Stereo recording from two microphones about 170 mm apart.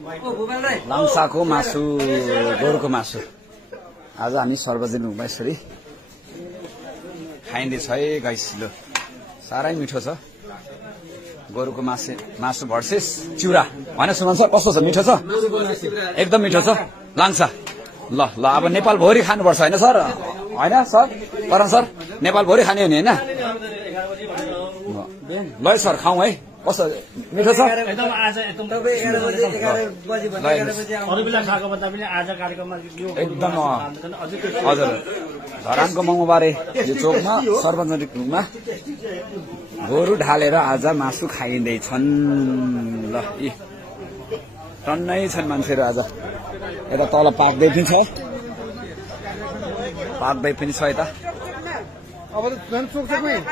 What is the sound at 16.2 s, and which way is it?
A man's voice, 5° right (ahead or behind).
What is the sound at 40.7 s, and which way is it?
A man's voice, 5° right (ahead or behind).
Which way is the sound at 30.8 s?
30° right (ahead or behind).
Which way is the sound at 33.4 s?
Centre (ahead or behind).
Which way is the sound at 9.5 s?
5° left (ahead or behind).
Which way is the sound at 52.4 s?
25° right (ahead or behind).